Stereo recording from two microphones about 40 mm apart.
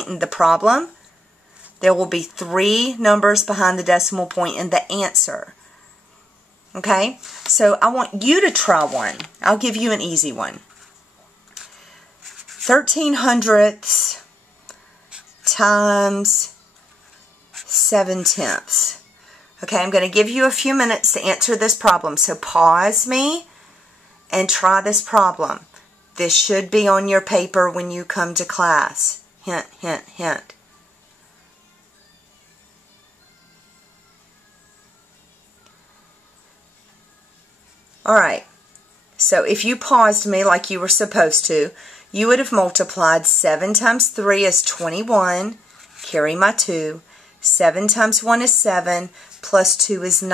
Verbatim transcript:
the problem, there will be three numbers behind the decimal point in the answer. Okay? So I want you to try one. I'll give you an easy one. thirteen hundredths times seven tenths. Okay, I'm going to give you a few minutes to answer this problem. So pause me and try this problem. This should be on your paper when you come to class. Hint, hint, hint. Alright, so if you paused me like you were supposed to, you would have multiplied seven times three is twenty-one, carry my two, seven times one is seven, plus two is nine.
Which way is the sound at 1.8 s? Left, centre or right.
Centre.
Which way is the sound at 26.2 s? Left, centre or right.
Centre.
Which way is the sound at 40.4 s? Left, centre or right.
Centre.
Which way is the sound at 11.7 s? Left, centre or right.
Centre.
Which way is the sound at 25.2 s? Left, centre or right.
Centre.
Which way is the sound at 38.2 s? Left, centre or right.
Centre.